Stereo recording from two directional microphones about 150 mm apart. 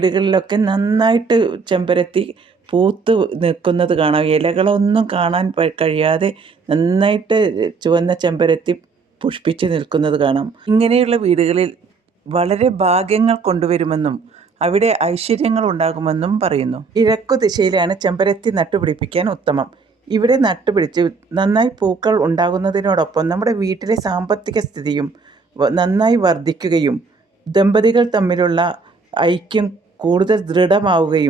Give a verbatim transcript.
വീടുകളിലൊക്കെ നന്നായിട്ട് ചെമ്പരത്തി പൂത്ത് നിൽക്കുന്നത് കാണാം. ഇലകളൊന്നും കാണാൻ കഴിയാതെ നന്നായിട്ട് ചുവന്ന ചെമ്പരത്തി പുഷ്പിച്ച് നിൽക്കുന്നത് കാണാം. ഇങ്ങനെയുള്ള വീടുകളിൽ വളരെ ഭാഗ്യങ്ങൾ കൊണ്ടുവരുമെന്നും അവിടെ ഐശ്വര്യങ്ങൾ ഉണ്ടാകുമെന്നും പറയുന്നു. കിഴക്കു ദിശയിലാണ് ചെമ്പരത്തി നട്ടുപിടിപ്പിക്കാൻ ഉത്തമം. ഇവിടെ നട്ടുപിടിച്ച് നന്നായി പൂക്കൾ ഉണ്ടാകുന്നതിനോടൊപ്പം നമ്മുടെ വീട്ടിലെ സാമ്പത്തിക സ്ഥിതിയും നന്നായി വർദ്ധിക്കുകയും ദമ്പതികൾ തമ്മിലുള്ള ഐക്യം കൂടുതൽ ദൃഢമാവുകയും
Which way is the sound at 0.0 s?
30° right (ahead or behind).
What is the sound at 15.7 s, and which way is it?
Speech, 40° right (ahead or behind).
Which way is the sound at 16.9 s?
25° right (ahead or behind).